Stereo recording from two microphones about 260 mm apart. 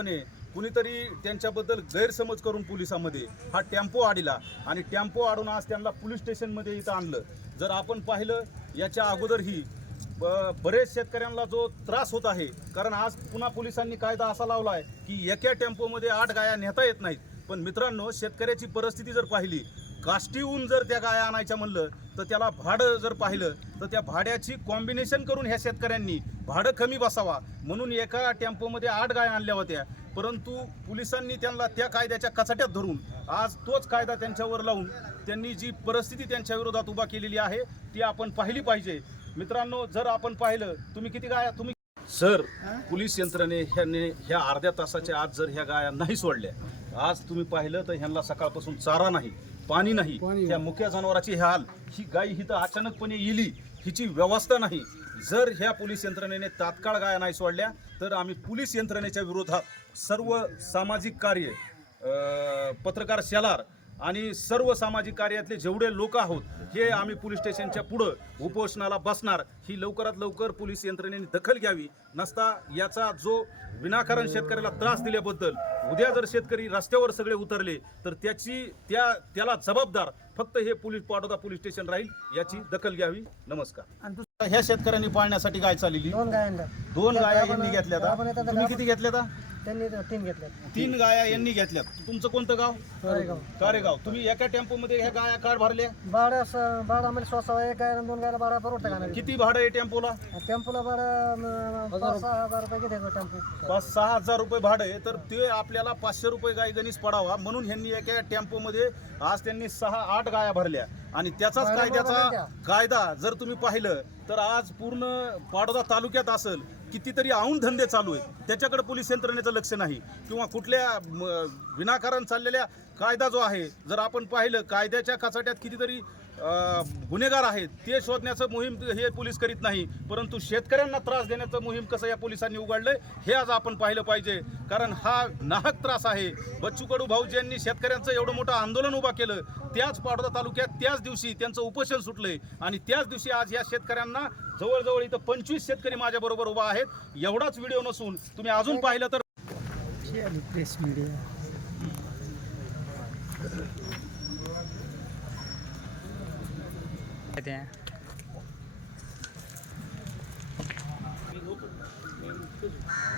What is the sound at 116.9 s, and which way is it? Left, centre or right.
A man's voice, centre.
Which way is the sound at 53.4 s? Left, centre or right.
Centre.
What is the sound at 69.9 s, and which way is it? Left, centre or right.
A man's voice, centre.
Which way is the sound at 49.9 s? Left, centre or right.
Centre.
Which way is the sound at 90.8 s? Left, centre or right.
Left.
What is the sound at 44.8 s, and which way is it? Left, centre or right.
Speech, right.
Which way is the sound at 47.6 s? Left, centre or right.
Centre.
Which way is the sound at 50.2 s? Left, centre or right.
Right.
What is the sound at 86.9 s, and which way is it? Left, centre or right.
A man's voice, centre.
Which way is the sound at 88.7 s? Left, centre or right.
Centre.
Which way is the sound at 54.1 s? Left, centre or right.
Centre.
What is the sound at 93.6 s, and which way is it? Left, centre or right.
A man's voice, left.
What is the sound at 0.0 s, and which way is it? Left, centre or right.
Speech, centre.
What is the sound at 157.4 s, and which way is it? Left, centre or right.
Speech, centre.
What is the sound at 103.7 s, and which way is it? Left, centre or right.
Speech, centre.